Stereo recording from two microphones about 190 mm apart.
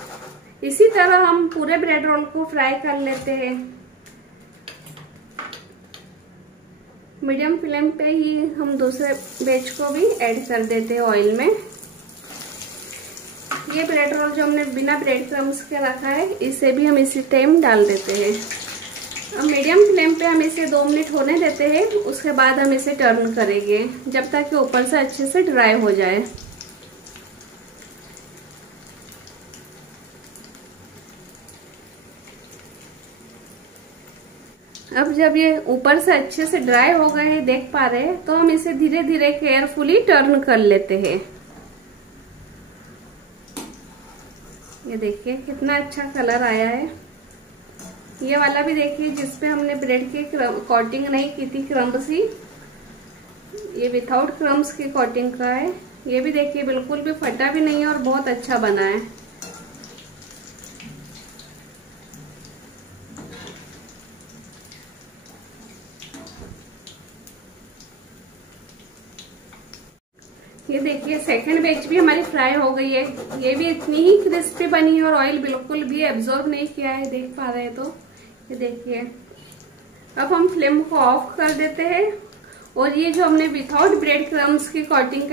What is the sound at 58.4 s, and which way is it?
A woman's voice, 60° right (ahead or behind).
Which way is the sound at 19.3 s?
60° right (ahead or behind).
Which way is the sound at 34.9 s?
50° right (ahead or behind).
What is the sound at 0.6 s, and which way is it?
A woman's voice, 60° right (ahead or behind).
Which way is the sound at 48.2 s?
55° right (ahead or behind).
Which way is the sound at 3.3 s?
55° right (ahead or behind).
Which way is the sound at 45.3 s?
55° right (ahead or behind).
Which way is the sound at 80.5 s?
65° right (ahead or behind).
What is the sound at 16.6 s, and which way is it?
A woman's voice, 65° right (ahead or behind).